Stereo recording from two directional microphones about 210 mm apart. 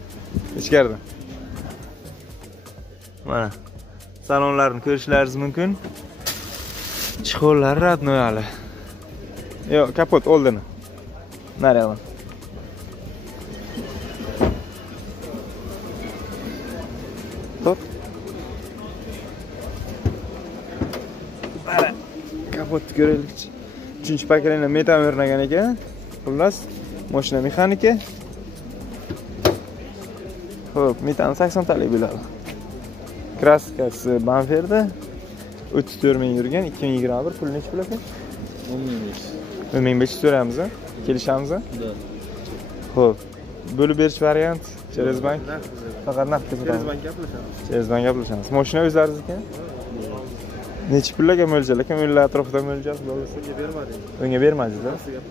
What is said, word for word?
Ichkarida. Mana salonlarni ko'rishlaringiz mumkin. Chixollar radnoy hali. Yo'q, kapot oldini. Naryoq. Top. Mana kapotni ko'raylik. uchinchi pokoleniya metan o'rnagan ekan. Xullas, mashina mexanika. Xo'p, metan sakson talik bo'ladi. Kraskasi Banferda o'ttiz to'rt ming yurgan, ikki ming yigirma bir pul necha pul ekan? o'n ming besh yuz. o'n ming besh yuz so'raymiz, a? Kelishamiz, a? Da. Xo'p, bo'lib berish variant через bank. Faqat naqd ketadi. через bank gaplashamiz. через bank gaplashamiz. Mashina o'zlaringiz ekan? Necha pullarga mo'ljal ekan? O'nlar atrofida mo'ljal bo'lsa, unga bermadingiz. Unga bermadingiz-a?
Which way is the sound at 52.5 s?
5° right (ahead or behind).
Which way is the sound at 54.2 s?
10° right (ahead or behind).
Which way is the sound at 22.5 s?
10° left (ahead or behind).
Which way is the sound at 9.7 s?
5° left (ahead or behind).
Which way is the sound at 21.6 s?
20° left (ahead or behind).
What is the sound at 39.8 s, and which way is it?
Speech, 5° left (ahead or behind).